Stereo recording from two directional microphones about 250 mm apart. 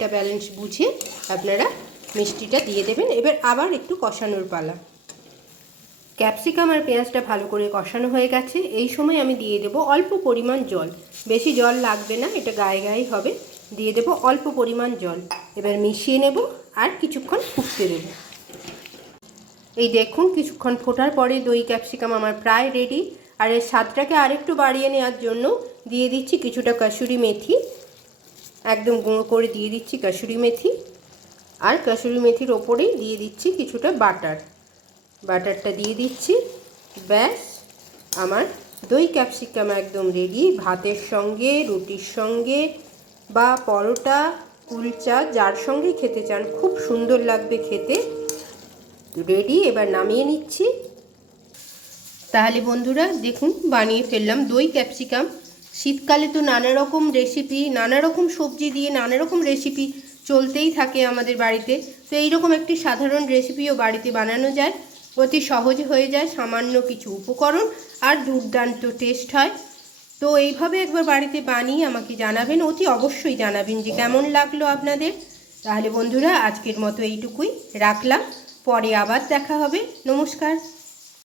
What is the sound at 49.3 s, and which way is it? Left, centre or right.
A woman's voice, centre.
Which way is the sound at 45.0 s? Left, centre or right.
Centre.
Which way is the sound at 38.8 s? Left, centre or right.
Centre.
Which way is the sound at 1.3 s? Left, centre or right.
Centre.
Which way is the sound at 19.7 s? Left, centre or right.
Centre.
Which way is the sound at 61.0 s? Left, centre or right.
Centre.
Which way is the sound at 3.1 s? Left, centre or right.
Centre.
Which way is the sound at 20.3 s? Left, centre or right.
Centre.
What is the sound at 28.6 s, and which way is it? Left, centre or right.
Speech, centre.